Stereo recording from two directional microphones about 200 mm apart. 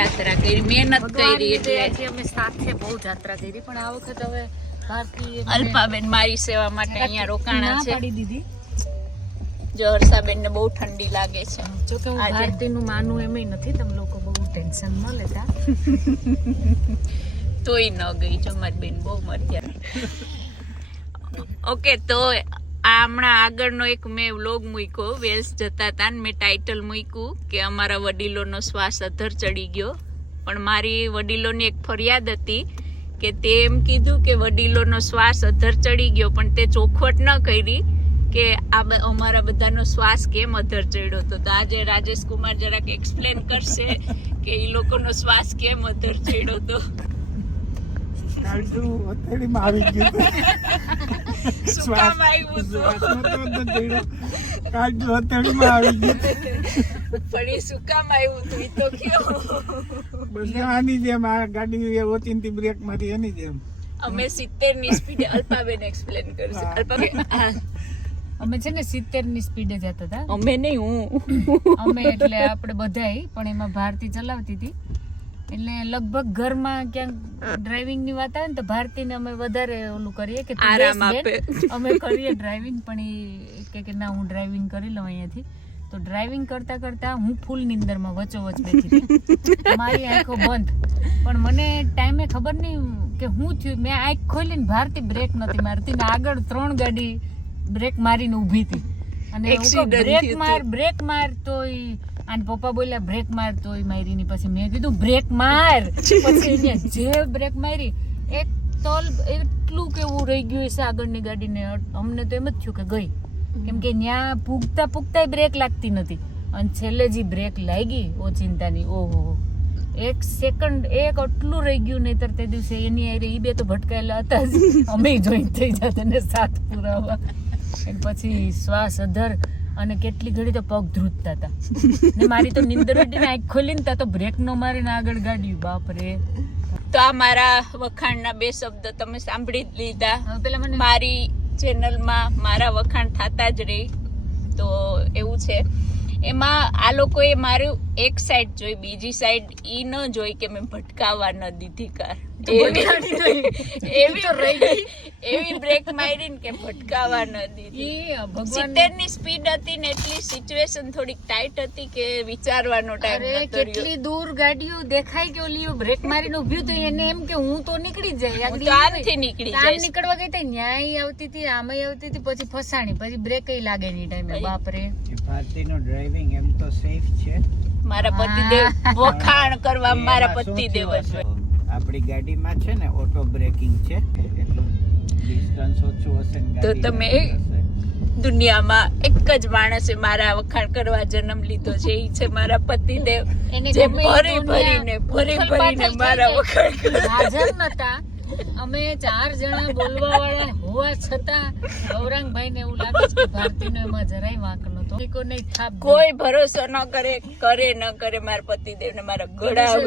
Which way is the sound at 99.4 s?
45° right (ahead or behind).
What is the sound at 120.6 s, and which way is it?
Speech, 10° right (ahead or behind).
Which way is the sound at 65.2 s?
45° right (ahead or behind).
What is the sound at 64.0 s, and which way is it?
A man's voice, 30° right (ahead or behind).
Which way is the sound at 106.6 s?
15° right (ahead or behind).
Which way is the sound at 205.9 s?
10° right (ahead or behind).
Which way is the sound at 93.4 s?
10° right (ahead or behind).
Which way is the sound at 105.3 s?
10° right (ahead or behind).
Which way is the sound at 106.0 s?
40° right (ahead or behind).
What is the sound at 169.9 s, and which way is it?
Speech, 15° right (ahead or behind).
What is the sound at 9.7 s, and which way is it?
Speech, 20° right (ahead or behind).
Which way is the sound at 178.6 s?
15° right (ahead or behind).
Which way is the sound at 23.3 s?
10° right (ahead or behind).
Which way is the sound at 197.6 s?
20° right (ahead or behind).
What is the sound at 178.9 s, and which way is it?
Speech, centre (ahead or behind).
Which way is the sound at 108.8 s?
20° right (ahead or behind).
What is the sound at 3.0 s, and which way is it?
Speech, 10° right (ahead or behind).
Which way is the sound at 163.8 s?
15° right (ahead or behind).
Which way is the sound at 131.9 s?
50° right (ahead or behind).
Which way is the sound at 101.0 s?
5° right (ahead or behind).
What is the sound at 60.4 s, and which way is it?
Speech, 5° right (ahead or behind).